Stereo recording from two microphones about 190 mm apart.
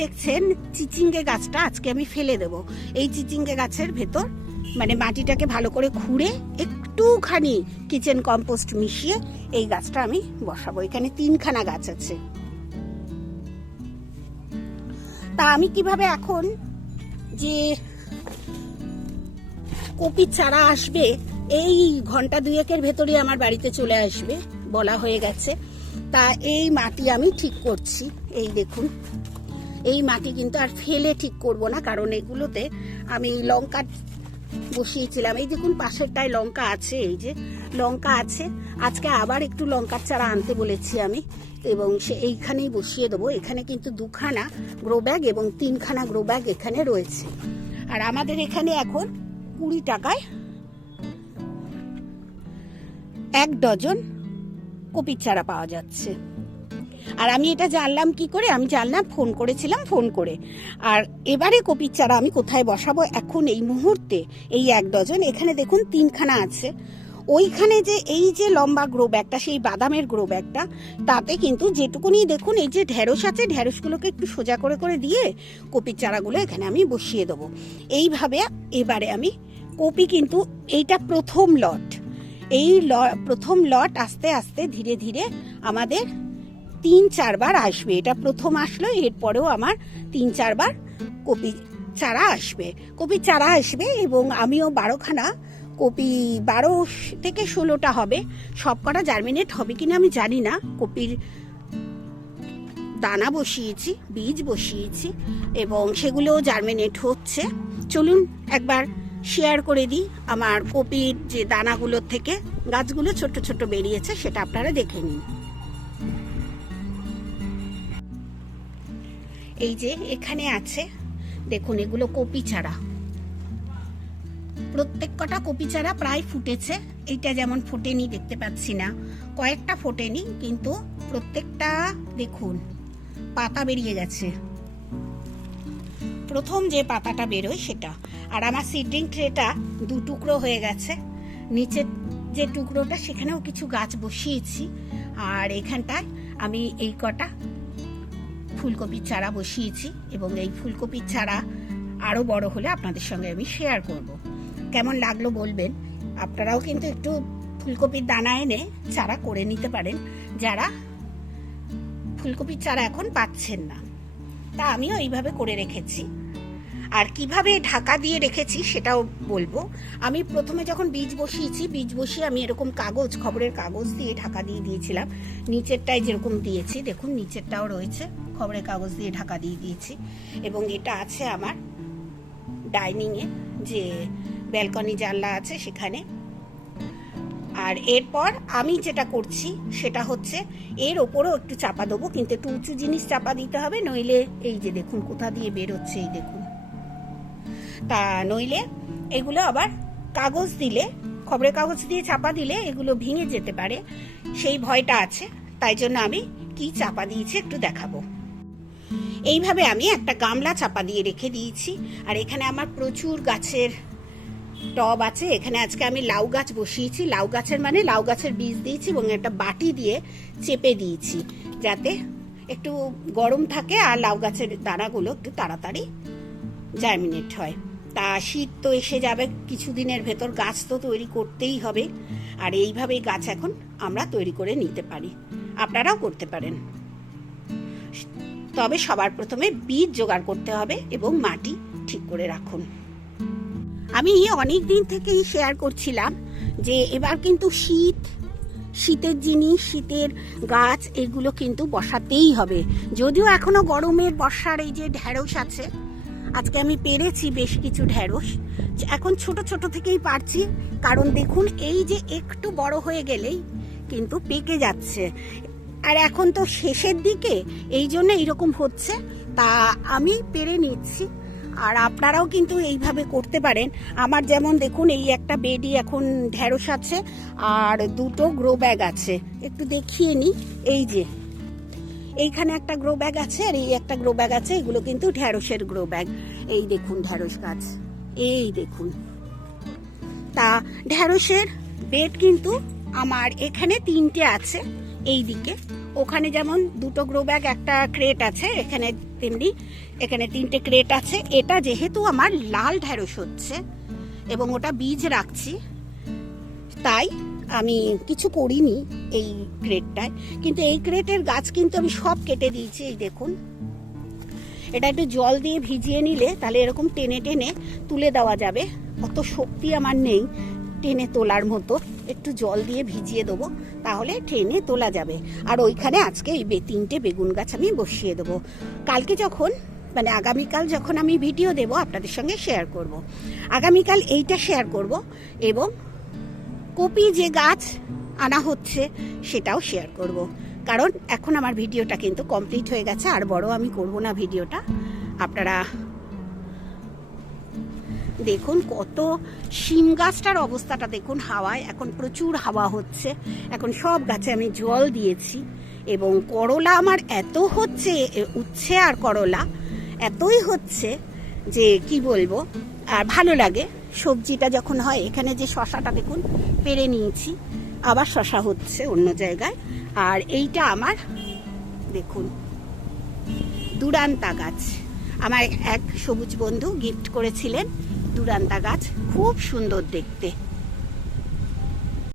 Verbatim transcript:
দেখছেন চিচিঙ্গে গাছটা আজকে আমি ফেলে দেব। এই চিচিঙ্গে গাছের ভেতর মানে মাটিটাকে ভালো করে খুঁড়ে একটুখানি কিচেন কম্পোস্ট মিশিয়ে এই গাছটা আমি বসাবো। এখানে তিনখানা গাছ আছে। তা আমি কিভাবে এখন যে কপির চারা আসবে এই ঘন্টা দুয়েকের ভেতরে আমার বাড়িতে চলে আসবে বলা হয়ে গেছে। তা এই মাটি আমি ঠিক করছি। এই দেখুন, এই মাটি কিন্তু আর ফেলে ঠিক করব না, কারণ এগুলোতে আমি লঙ্কা বসিয়েছিলাম। এই দেখুন পাশেরটায় লঙ্কা আছে, এই যে লঙ্কা আছে। আজকে আবার একটু লঙ্কার চারা আনতে বলেছি আমি, এবং সে এইখানেই বসিয়ে দেবো। এখানে কিন্তু দুখানা গ্রো ব্যাগ এবং তিনখানা গ্রো ব্যাগ এখানে রয়েছে। আর আমাদের এখানে এখন কুড়ি টাকায় এক ডজন কপির চারা পাওয়া যাচ্ছে। আর আমি এটা জানলাম কি করে? আমি জানলাম ফোন করেছিলাম ফোন করে। আর এবারে কপির চারা আমি কোথায় বসাবো এখন এই মুহূর্তে? এই এক ডজন এখানে দেখুন তিনখানা আছে। ওইখানে যে এই যে লম্বা গ্রো ব্যাগটা, সেই বাদামের গ্রো ব্যাগটা, তাতে কিন্তু যেটুকুনি দেখুন এই যে ঢেঁড়স আছে, ঢেঁড়সগুলোকে একটু সোজা করে করে দিয়ে কপির চারাগুলো এখানে আমি বসিয়ে দেবো। এইভাবে এবারে আমি কপি কিন্তু এইটা প্রথম লট, এই প্রথম লট আস্তে আস্তে ধীরে ধীরে আমাদের তিন চারবার আসবে। এটা প্রথম আসলো, এরপরেও আমার তিন চারবার কপি চারা আসবে কপি চারা আসবে এবং আমিও বারোখানা কপি, বারো থেকে ষোলোটা হবে। সব কটা জার্মিনেট হবে কিনা আমি জানি না। কপির দানা বসিয়েছি, বীজ বসিয়েছি এবং সেগুলো জার্মিনেট হচ্ছে। চলুন একবার শেয়ার করে দিই আমার কপির যে দানাগুলোর থেকে গাছগুলো ছোট ছোট বেরিয়েছে, সেটা আপনারা দেখে নিন। এই যে এখানে আছে দেখুন, এগুলো কপি চারা। প্রত্যেক কটা কপি চারা প্রায় ফুটেছে। এইটা যেমন ফোটেনি দেখতে পাচ্ছি না, কয়েকটা ফোটেনি, কিন্তু প্রত্যেকটা দেখুন পাতা বেরিয়ে গেছে। প্রথম যে পাতাটা বেরোয় সেটা। আর আমার সিডলিং ট্রেটা দু টুকরো হয়ে গেছে। নিচের যে টুকরোটা সেখানেও কিছু গাছ বসিয়েছি, আর এখানটায় আমি এই কটা ফুলকপির চারা বসিয়েছি এবং এই ফুলকপির চারা আরও বড় হলে আপনাদের সঙ্গে আমি শেয়ার করব। কেমন লাগলো বলবেন। আপনারাও কিন্তু একটু ফুলকপির দানা এনে চারা করে নিতে পারেন যারা ফুলকপির চারা এখন পাচ্ছেন না। তা আমিও এইভাবে করে রেখেছি। আর কিভাবে ঢাকা দিয়ে রেখেছি সেটাও বলবো। আমি প্রথমে যখন বীজ বসিয়েছি, বীজ বসিয়ে আমি এরকম কাগজ, খবরের কাগজ দিয়ে ঢাকা দিয়ে দিয়েছিলাম। নিচেরটায় যেরকম দিয়েছি দেখুন, নিচেরটাও রয়েছে, খবরের কাগজ দিয়ে ঢাকা দিয়ে দিয়েছি। এবং এটা আছে আমার ডাইনিংয়ে, যে ব্যালকনি জানলা আছে সেখানে। আর এরপর আমি যেটা করছি সেটা হচ্ছে এর ওপরেও একটু চাপা দেবো, কিন্তু একটু উঁচু জিনিস চাপা দিতে হবে, নইলে এই যে দেখুন কোথা দিয়ে বেরোচ্ছে, এই দেখুন তা নইলে এগুলো আবার কাগজ দিলে, খবরের কাগজ দিয়ে চাপা দিলে এগুলো ভেঙে যেতে পারে, সেই ভয়টা আছে। তাই জন্য আমি কি চাপা দিয়েছি একটু দেখাবো। এইভাবে আমি একটা গামলা চাপা দিয়ে রেখে দিয়েছি। আর এখানে আমার প্রচুর গাছের টব আছে। এখানে আজকে আমি লাউ গাছ বসিয়েছি। লাউ গাছের মানে লাউ গাছের বীজ দিয়েছি এবং একটা বাটি দিয়ে চেপে দিয়েছি যাতে একটু গরম থাকে আর লাউ গাছের দানাগুলো একটু তাড়াতাড়ি জার্মিনেট হয়। তা শীত তো এসে যাবে কিছুদিনের ভেতর, গাছ তো তৈরি করতেই হবে। আর এইভাবেই গাছ এখন আমরা তৈরি করে নিতে পারি, আপনারাও করতে পারেন। তবে সবার প্রথমে বীজ জোগাড় করতে হবে এবং মাটি ঠিক করে রাখুন। আমি অনেক দিন থেকেই শেয়ার করছিলাম যে এবার কিন্তু শীত, শীতের জিনিস, শীতের গাছ এগুলো কিন্তু বসাতেই হবে। যদিও এখনো গরমের বর্ষার এই যে ঢেঁড়স আছে, আজকে আমি পেরেছি বেশ কিছু ঢেঁড়স, এখন ছোট ছোট থেকেই পারছি। কারণ দেখুন এই যে একটু বড় হয়ে গেলেই কিন্তু পেকে যাচ্ছে। আর এখন তো শেষের দিকে, এই জন্য এইরকম হচ্ছে। তা আমি পেরে নিচ্ছি, আর আপনারাও কিন্তু এইভাবে করতে পারেন। আমার যেমন দেখুন এই একটা বেডি এখন ঢেঁড়স আছে আর দুটো গ্রো ব্যাগ আছে, একটু দেখিয়ে নিই। এই যে এইখানে একটা গ্রো ব্যাগ আছে আর এই একটা গ্রো ব্যাগ আছে, এগুলো কিন্তু ঢেঁড়সের গ্রো ব্যাগ। এই দেখুন ঢেঁড়স গাছ, এই দেখুন। তা ঢেঁড়সের বেড কিন্তু আমার এখানে তিনটে আছে, এই দিকে ওখানে যেমন দুটো গ্রো ব্যাগ একটা ক্রেট আছে, এখানে তেমনি এখানে তিনটে ক্রেট আছে। এটা যেহেতু আমার লাল ঢেঁড়স হচ্ছে এবং ওটা বীজ রাখছি, তাই আমি কিছু করিনি এই ক্রেটটায়। কিন্তু এই ক্রেটের গাছ কিন্তু আমি সব কেটে দিয়েছি। এই দেখুন, এটা একটু জল দিয়ে ভিজিয়ে নিলে তাহলে এরকম টেনে টেনে তুলে দেওয়া যাবে। অত শক্তি আমার নেই টেনে তোলার মতো, একটু জল দিয়ে ভিজিয়ে দেবো তাহলে টেনে তোলা যাবে। আর ওইখানে আজকে এই তিনটে বেগুন গাছ আমি বসিয়ে দেবো। কালকে যখন মানে আগামীকাল যখন আমি ভিডিও দেব আপনাদের সঙ্গে শেয়ার করব। আগামীকাল এইটা শেয়ার করব এবং কপি যে গাছ আনা হচ্ছে সেটাও শেয়ার করব। কারণ এখন আমার ভিডিওটা কিন্তু কমপ্লিট হয়ে গেছে, আর বড় আমি করব না ভিডিওটা। আপনারা দেখুন কত শিম গাছটার অবস্থাটা দেখুন, হাওয়ায় এখন প্রচুর হাওয়া হচ্ছে। এখন সব গাছে আমি জল দিয়েছি এবং করলা আমার এত হচ্ছে, উচ্ছে আর করলা এতই হচ্ছে যে কি বলবো। আর ভালো লাগে সবজিটা যখন হয়। এখানে যে শশাটা দেখুন পেরে নিয়েছি, আবার শশা হচ্ছে অন্য জায়গায়। আর এইটা আমার দেখুন দুরান্তা গাছ, আমার এক সবুজ বন্ধু গিফট করেছিলেন দুরান্তা গাছ, খুব সুন্দর দেখতে।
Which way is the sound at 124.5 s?
Centre (ahead or behind).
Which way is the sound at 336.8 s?
5° right (ahead or behind).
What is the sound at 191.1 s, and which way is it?
A woman's voice, 10° left (ahead or behind).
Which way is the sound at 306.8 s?
Centre (ahead or behind).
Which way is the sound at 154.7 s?
15° left (ahead or behind).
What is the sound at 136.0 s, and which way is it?
Speech, centre (ahead or behind).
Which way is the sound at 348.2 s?
5° left (ahead or behind).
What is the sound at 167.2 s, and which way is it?
A woman's voice, 10° left (ahead or behind).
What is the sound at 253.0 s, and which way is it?
A woman's voice, 10° left (ahead or behind).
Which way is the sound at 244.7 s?
15° left (ahead or behind).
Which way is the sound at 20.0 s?
35° left (ahead or behind).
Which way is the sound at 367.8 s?
20° right (ahead or behind).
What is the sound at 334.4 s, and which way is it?
Speech, 5° right (ahead or behind).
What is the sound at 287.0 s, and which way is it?
Speech, 20° left (ahead or behind).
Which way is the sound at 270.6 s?
10° left (ahead or behind).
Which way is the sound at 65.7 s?
35° left (ahead or behind).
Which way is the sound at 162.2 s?
Centre (ahead or behind).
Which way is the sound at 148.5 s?
Centre (ahead or behind).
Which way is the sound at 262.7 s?
Centre (ahead or behind).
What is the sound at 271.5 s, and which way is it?
A woman's voice, 25° left (ahead or behind).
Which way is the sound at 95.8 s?
20° left (ahead or behind).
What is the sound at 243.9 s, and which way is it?
A woman's voice, centre (ahead or behind).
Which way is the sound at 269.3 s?
25° left (ahead or behind).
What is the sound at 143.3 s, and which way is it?
Speech, 5° left (ahead or behind).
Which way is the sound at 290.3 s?
20° left (ahead or behind).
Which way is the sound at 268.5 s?
10° left (ahead or behind).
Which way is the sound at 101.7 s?
Centre (ahead or behind).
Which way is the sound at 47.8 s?
5° left (ahead or behind).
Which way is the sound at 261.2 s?
5° left (ahead or behind).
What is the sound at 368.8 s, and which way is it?
Speech, 5° right (ahead or behind).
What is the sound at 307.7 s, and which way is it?
Speech, 20° left (ahead or behind).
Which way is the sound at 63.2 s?
Centre (ahead or behind).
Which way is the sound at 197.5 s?
Centre (ahead or behind).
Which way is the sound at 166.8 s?
5° left (ahead or behind).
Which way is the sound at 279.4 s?
20° left (ahead or behind).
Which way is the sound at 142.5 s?
15° left (ahead or behind).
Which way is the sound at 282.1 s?
10° left (ahead or behind).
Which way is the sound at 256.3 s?
15° left (ahead or behind).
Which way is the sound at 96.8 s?
5° left (ahead or behind).